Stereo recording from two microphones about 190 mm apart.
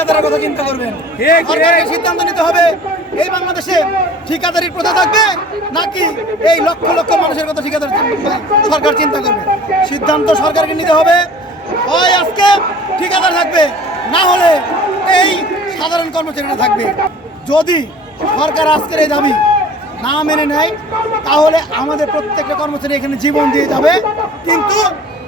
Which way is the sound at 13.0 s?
25° left (ahead or behind).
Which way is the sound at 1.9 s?
25° left (ahead or behind).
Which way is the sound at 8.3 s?
20° left (ahead or behind).